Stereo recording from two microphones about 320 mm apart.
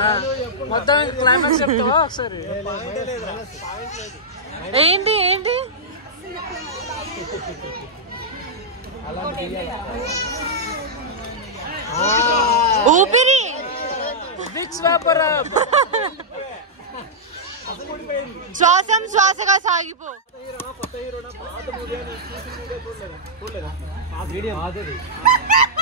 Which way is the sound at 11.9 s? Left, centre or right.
Left.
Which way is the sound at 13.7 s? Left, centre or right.
Left.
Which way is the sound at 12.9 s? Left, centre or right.
Right.